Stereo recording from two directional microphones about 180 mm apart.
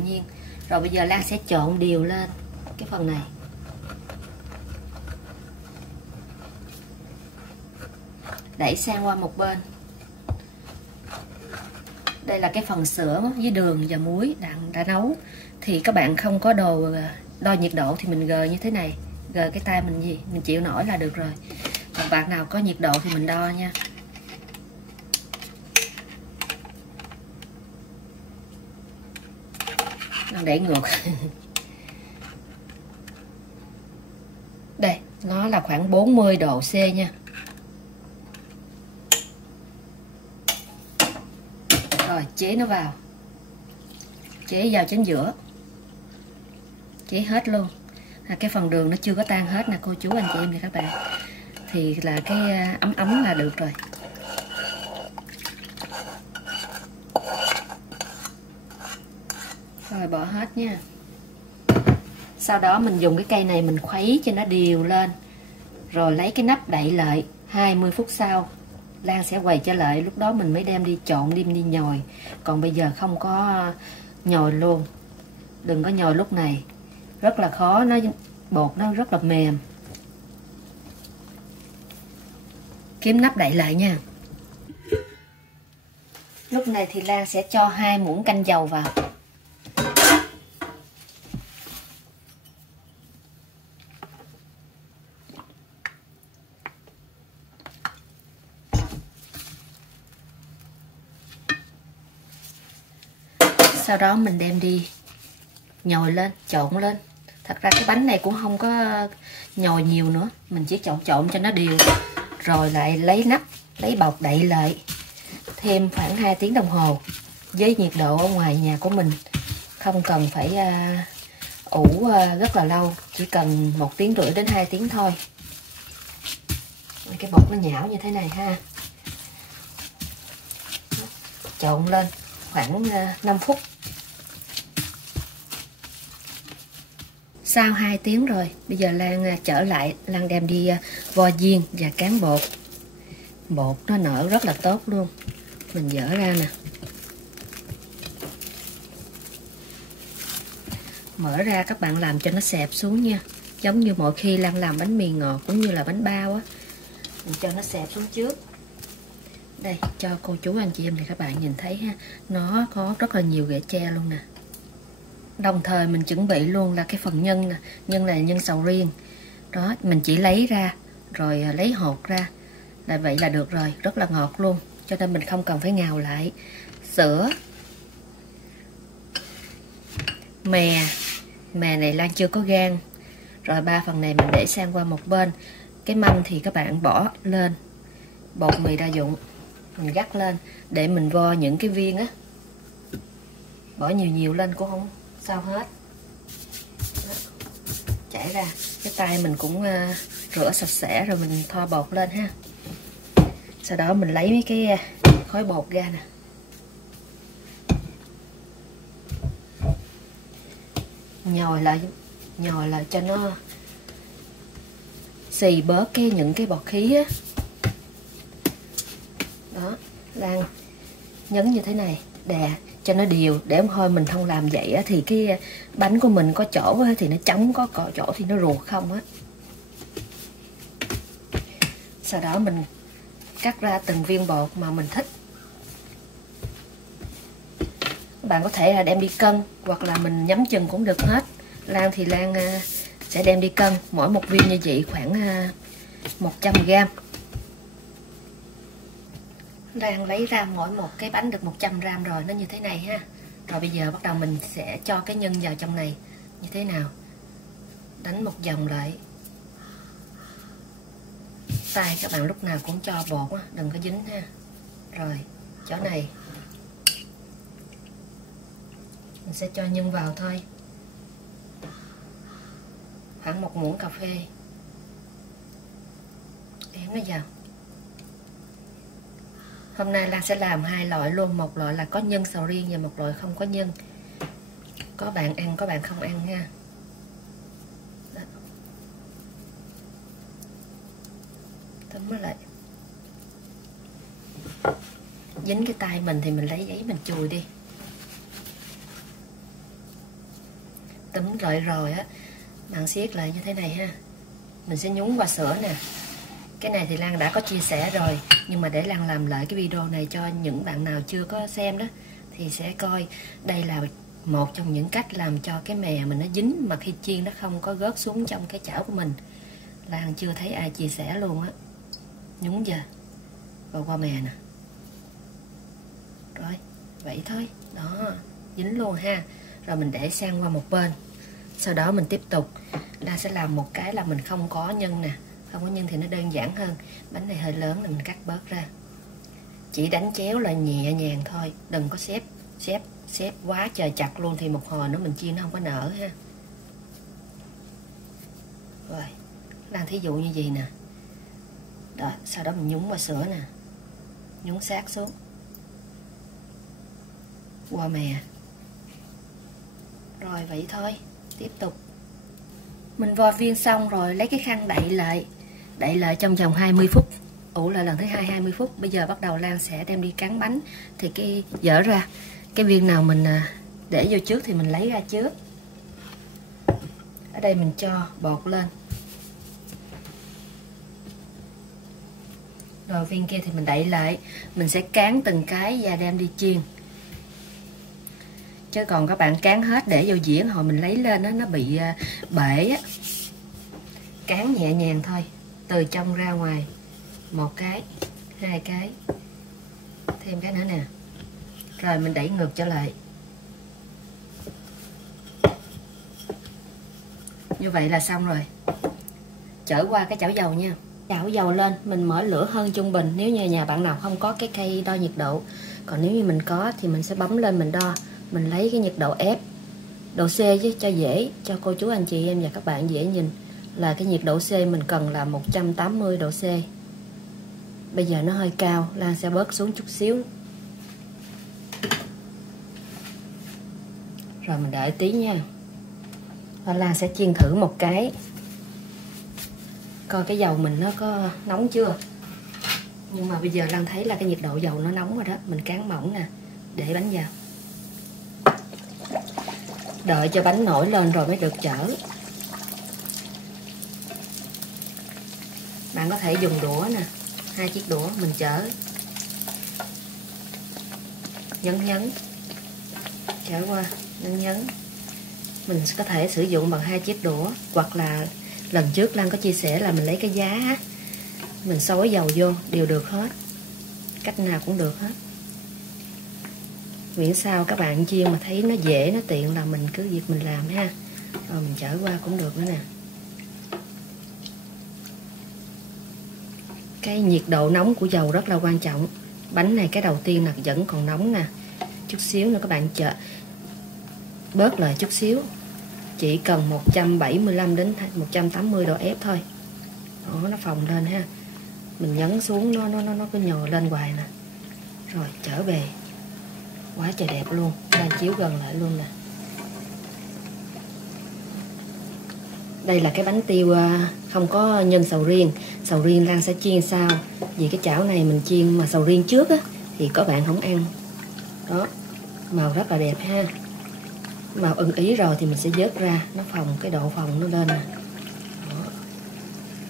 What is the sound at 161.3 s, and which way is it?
Speech, 60° right (ahead or behind).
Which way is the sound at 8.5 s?
55° right (ahead or behind).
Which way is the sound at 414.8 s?
25° right (ahead or behind).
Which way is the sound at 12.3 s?
60° right (ahead or behind).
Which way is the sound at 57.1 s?
15° right (ahead or behind).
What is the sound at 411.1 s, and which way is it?
A woman's voice, 35° right (ahead or behind).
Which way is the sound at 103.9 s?
60° right (ahead or behind).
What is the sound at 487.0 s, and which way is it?
Speech, 45° right (ahead or behind).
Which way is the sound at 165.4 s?
55° right (ahead or behind).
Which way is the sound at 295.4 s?
55° right (ahead or behind).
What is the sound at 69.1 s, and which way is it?
A woman's voice, 45° right (ahead or behind).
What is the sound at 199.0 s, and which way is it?
Speech, 55° right (ahead or behind).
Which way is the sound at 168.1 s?
65° right (ahead or behind).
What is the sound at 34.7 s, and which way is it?
A woman's voice, 55° right (ahead or behind).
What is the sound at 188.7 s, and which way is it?
Speech, 60° right (ahead or behind).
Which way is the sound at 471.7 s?
45° right (ahead or behind).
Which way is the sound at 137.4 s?
55° right (ahead or behind).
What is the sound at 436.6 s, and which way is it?
A woman's voice, 20° right (ahead or behind).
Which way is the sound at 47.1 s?
55° right (ahead or behind).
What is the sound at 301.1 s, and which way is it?
A woman's voice, 55° right (ahead or behind).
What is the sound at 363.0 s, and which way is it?
A woman's voice, 55° right (ahead or behind).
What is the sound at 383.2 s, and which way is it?
A woman's voice, 60° right (ahead or behind).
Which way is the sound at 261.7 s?
55° right (ahead or behind).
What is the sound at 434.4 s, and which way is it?
A woman's voice, 30° right (ahead or behind).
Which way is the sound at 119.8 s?
55° right (ahead or behind).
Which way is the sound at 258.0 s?
55° right (ahead or behind).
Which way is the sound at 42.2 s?
60° right (ahead or behind).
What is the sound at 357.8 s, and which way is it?
Speech, 45° right (ahead or behind).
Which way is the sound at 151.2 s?
60° right (ahead or behind).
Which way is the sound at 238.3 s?
60° right (ahead or behind).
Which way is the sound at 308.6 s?
55° right (ahead or behind).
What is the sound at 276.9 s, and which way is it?
A woman's voice, 55° right (ahead or behind).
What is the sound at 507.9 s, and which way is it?
Stir, 30° right (ahead or behind).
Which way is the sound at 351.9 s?
45° right (ahead or behind).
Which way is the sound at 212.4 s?
55° right (ahead or behind).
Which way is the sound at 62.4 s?
50° right (ahead or behind).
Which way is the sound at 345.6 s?
45° right (ahead or behind).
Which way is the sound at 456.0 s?
55° right (ahead or behind).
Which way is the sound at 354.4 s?
45° right (ahead or behind).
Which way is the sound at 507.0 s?
35° right (ahead or behind).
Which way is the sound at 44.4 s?
60° right (ahead or behind).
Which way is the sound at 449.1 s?
15° right (ahead or behind).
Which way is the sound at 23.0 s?
55° right (ahead or behind).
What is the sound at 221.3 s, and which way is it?
A woman's voice, 55° right (ahead or behind).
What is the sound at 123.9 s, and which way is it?
Speech, 60° right (ahead or behind).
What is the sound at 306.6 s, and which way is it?
Speech, 55° right (ahead or behind).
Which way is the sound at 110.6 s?
60° right (ahead or behind).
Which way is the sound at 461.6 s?
50° right (ahead or behind).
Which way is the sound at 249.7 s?
50° right (ahead or behind).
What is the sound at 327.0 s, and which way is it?
A woman's voice, 45° right (ahead or behind).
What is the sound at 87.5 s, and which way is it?
A woman's voice, 45° right (ahead or behind).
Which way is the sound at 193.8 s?
55° right (ahead or behind).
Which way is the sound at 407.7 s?
65° right (ahead or behind).